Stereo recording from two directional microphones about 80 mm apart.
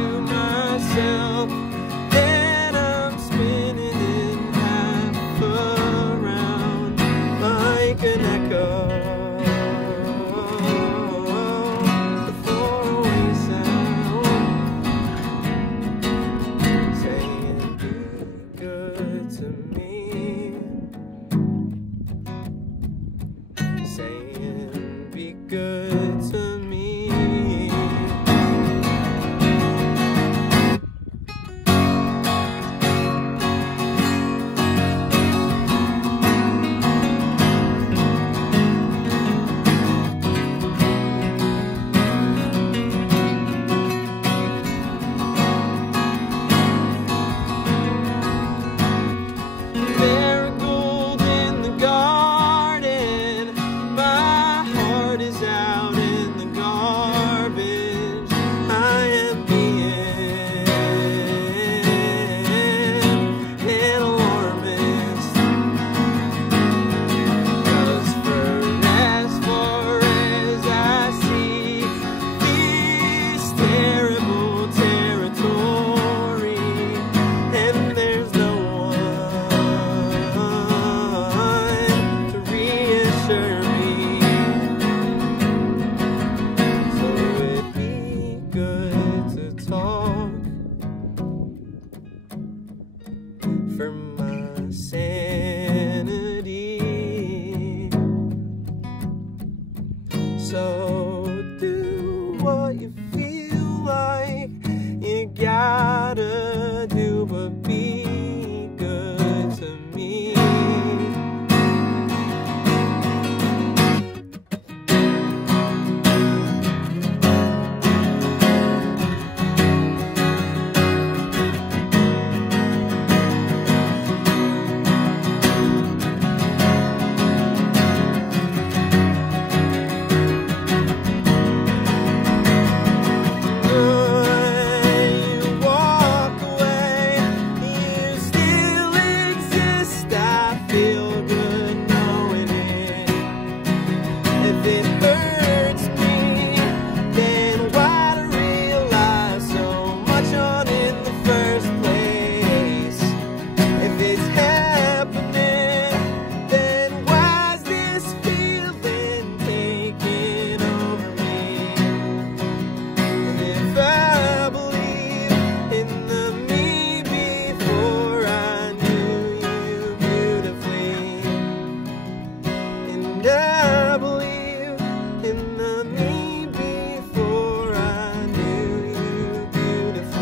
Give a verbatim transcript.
myself, then I'm spinning in half around like an echo. The faraway sound saying, "Be good to me," saying, "Be good to me." For my sanity, so do what you feel like you gotta do, but be good to me. I believe in the me before I knew you beautifully.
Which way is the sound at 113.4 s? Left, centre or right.
Left.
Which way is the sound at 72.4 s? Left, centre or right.
Left.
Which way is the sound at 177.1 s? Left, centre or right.
Left.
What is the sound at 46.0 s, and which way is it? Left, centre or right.
Music, left.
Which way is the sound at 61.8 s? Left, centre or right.
Left.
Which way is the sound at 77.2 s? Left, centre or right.
Left.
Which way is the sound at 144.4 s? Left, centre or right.
Left.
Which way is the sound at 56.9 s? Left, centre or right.
Left.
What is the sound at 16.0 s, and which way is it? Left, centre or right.
Music, centre.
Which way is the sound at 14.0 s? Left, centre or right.
Left.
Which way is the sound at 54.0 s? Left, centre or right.
Left.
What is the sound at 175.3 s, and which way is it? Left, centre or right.
Music, left.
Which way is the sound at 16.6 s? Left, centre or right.
Centre.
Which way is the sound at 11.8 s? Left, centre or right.
Left.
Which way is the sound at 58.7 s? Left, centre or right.
Left.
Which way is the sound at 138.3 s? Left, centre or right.
Left.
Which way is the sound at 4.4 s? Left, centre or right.
Left.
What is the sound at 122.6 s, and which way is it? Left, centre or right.
Music, left.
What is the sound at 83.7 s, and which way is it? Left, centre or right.
Music, left.